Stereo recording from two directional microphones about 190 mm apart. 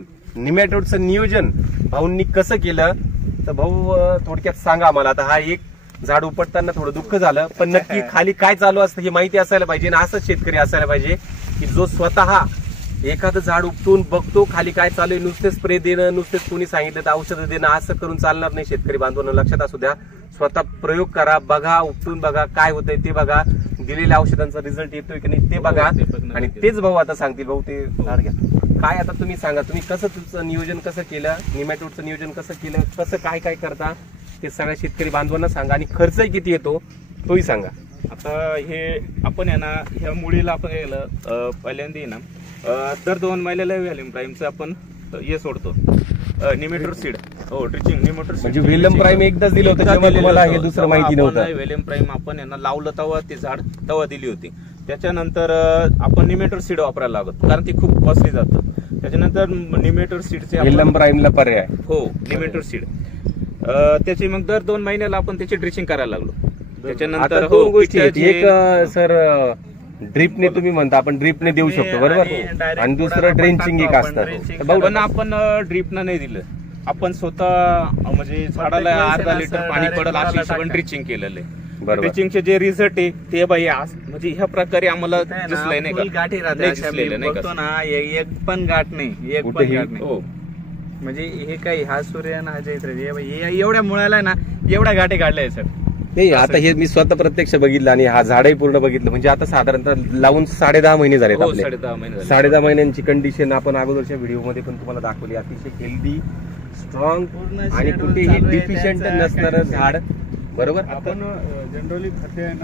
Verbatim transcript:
निमॅटोडचं नियोजन भाऊंनी कसं केलं तर भाऊ थोडक्यात सांगा आम्हाला. आता हा एक झाड उपटताना थोडं दुःख झालं, पण नक्की खाली काय चालू असतं ही माहिती असायला पाहिजे आणि असंच शेतकरी असायला पाहिजे की जो स्वतः एखादं झाड उपटून बघतो खाली काय चालू आहे. नुसते स्प्रे देणं, नुसतेच कोणी सांगितलं तर औषधं देणं असं करून चालणार नाही. शेतकरी बांधवांना लक्षात असू द्या, स्वतः प्रयोग करा, बघा, उपटून बघा काय होतंय ते बघा, दिलेल्या औषधांचा रिझल्ट येतोय की नाही ते बघा आणि तेच भाऊ आता सांगतील. भाऊ ते झाड घ्या काय आता तुम्ही सांगा, तुम्ही कसं तुमचं नियोजन कसं केलं, निमॅटोडचं नियोजन कसं केलं, कसं काय काय करता ते सगळ्या शेतकरी बांधवांना सांगा आणि खर्चही किती येतो तोही सांगा. आता हे आपण आहे ना ह्या मुळीला आपण गेलं पहिल्यांदा ना दर दोन महिन्याला व्हॅल्यूम प्राईमचं आपण हे सोडतो निमॅटोड सीड. हो ड्रिचिंग निमॅटोड सीड म्हणजे व्हॅल्यूम प्राईम एकदाच दिलं होतं जेव्हा तुम्हाला हे दुसरं माहिती नव्हतं. व्हॅल्यूम प्राईम आपण यांना लावलं तेव्हा ते झाड तेव्हा दिली होती. त्याच्यानंतर आपण निमॅटोड सीड वापरायला लागतो कारण ती खूप कॉस्टली जातं. त्याच्यानंतर निमॅटोड सीडचे व्हॅल्यूम प्राईमला पर्याय हो निमॅटोड सीड त्याची मग दर दोन महिन्याला आपण त्याची ड्रिचिंग करायला लागलो. त्याच्यानंतर हो गोष्टी एक सर ड्रिपने तुम्ही म्हणता आपण ड्रिपने देऊ शकतो बरोबर आणि दुसरं ड्रेंचिंग एक असतं. पण आपण ड्रिपनं नाही दिलं, आपण स्वतः म्हणजे झाडाला अर्धा लिटर पाणी पडेल अशी हिशोबाने ड्रिचिंग केलेलं आहे. ड्रिचिंगचे जे रिझल्ट आहे ते बाई म्हणजे ह्या प्रकारे आम्हाला दिसलंय नाही का गाठी राहते ना एक पण गाठ नाही एक पण गाठ नाही. हो म्हणजे हे काही हा सूर्य ना हा चैत्र एवढ्या मुळाला ना एवढ्या गाठी काढल्या सर. नाही आता हे मी स्वतः प्रत्यक्ष बघितलं आणि हा झाडही पूर्ण बघितलं. म्हणजे आता साधारणतः लावून साडे दहा महिने झाले आपले. साडे दहा महिन्यांची कंडिशन आपण अगोदरच्या व्हिडिओमध्ये पण तुम्हाला दाखवली. अतिशय हेल्दी स्ट्रॉंग आणि कुठेही डिफिशियंट नसणारं झाड बरोबर. आपण जनरली खते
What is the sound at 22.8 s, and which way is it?
Speech, 20° left (ahead or behind).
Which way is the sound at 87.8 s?
15° left (ahead or behind).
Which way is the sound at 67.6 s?
Centre (ahead or behind).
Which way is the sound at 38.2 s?
Centre (ahead or behind).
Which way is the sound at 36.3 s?
35° left (ahead or behind).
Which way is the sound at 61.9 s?
Centre (ahead or behind).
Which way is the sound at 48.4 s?
50° left (ahead or behind).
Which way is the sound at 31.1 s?
30° left (ahead or behind).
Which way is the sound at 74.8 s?
Centre (ahead or behind).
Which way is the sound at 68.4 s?
60° left (ahead or behind).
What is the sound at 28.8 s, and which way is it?
Speech, 10° right (ahead or behind).